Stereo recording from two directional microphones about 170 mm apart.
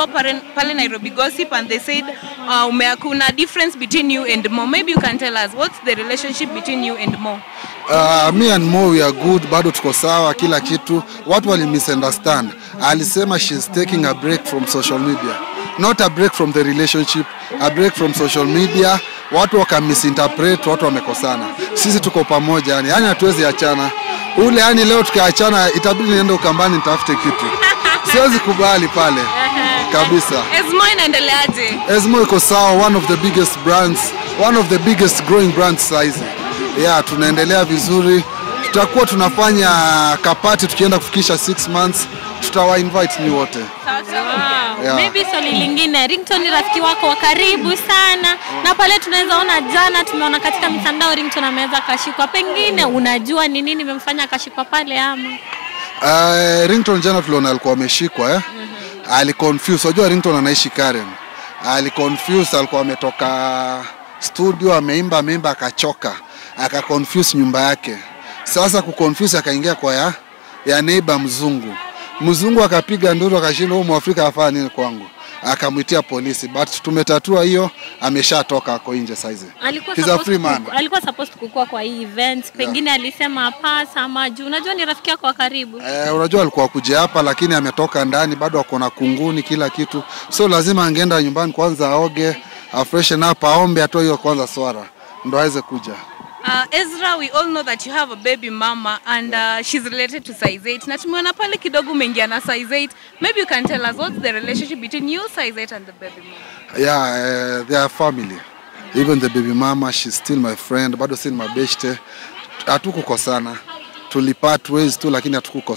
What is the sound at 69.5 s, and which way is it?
Speech, 10° left (ahead or behind).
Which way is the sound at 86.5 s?
25° left (ahead or behind).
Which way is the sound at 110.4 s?
20° left (ahead or behind).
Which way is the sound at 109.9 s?
10° left (ahead or behind).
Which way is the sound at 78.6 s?
20° left (ahead or behind).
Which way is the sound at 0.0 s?
10° left (ahead or behind).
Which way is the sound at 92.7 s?
10° left (ahead or behind).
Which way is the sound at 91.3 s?
20° left (ahead or behind).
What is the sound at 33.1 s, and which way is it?
A man's voice, 10° left (ahead or behind).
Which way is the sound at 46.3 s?
10° left (ahead or behind).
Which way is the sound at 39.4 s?
10° left (ahead or behind).